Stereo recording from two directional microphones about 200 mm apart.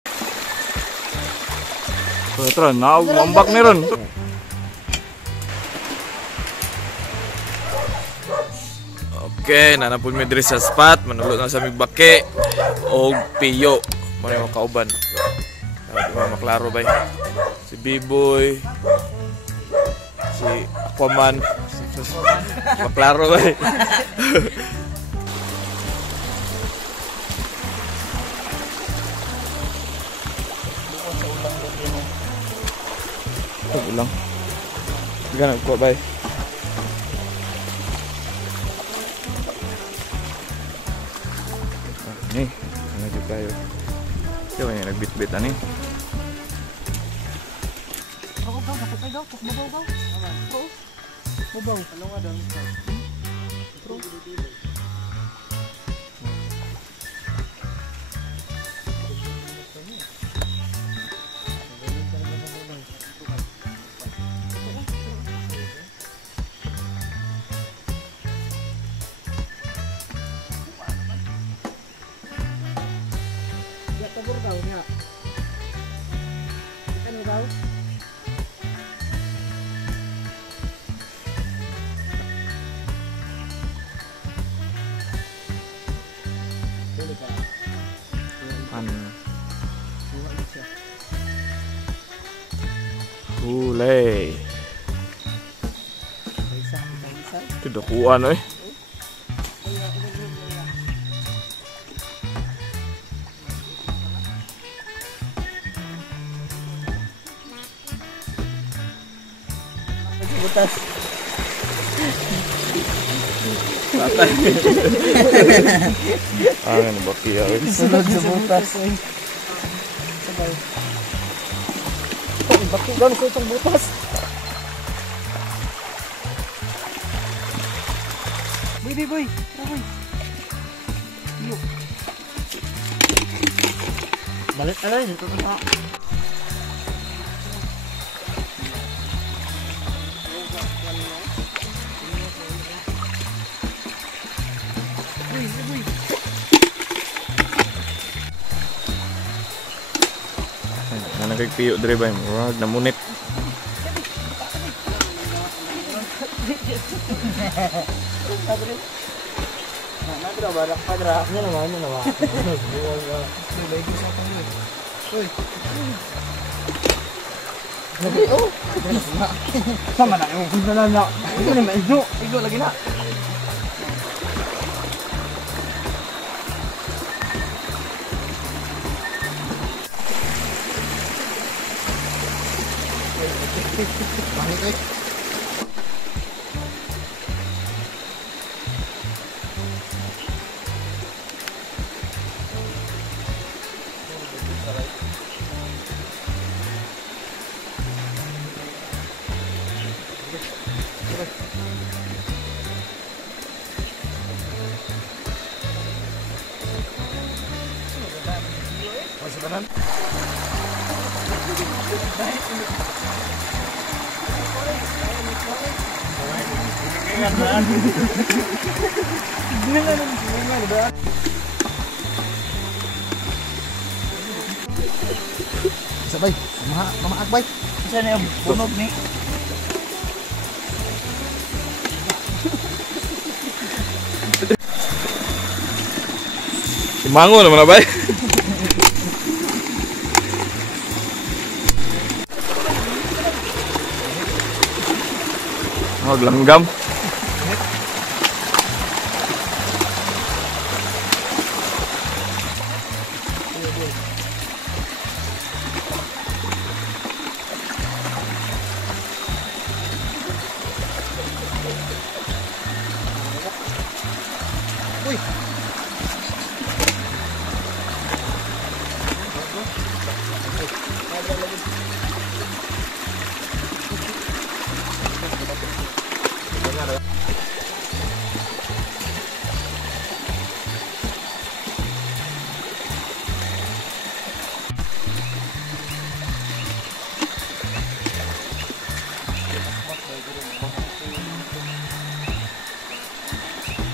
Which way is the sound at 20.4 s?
25° left (ahead or behind).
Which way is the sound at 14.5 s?
15° left (ahead or behind).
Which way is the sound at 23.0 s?
5° left (ahead or behind).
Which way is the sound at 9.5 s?
5° left (ahead or behind).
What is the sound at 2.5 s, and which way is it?
A man's voice, centre (ahead or behind).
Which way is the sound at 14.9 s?
Centre (ahead or behind).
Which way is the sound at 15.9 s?
10° left (ahead or behind).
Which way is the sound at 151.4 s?
5° left (ahead or behind).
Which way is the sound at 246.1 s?
10° right (ahead or behind).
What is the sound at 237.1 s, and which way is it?
Speech, centre (ahead or behind).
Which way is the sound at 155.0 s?
10° left (ahead or behind).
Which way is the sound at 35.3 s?
20° left (ahead or behind).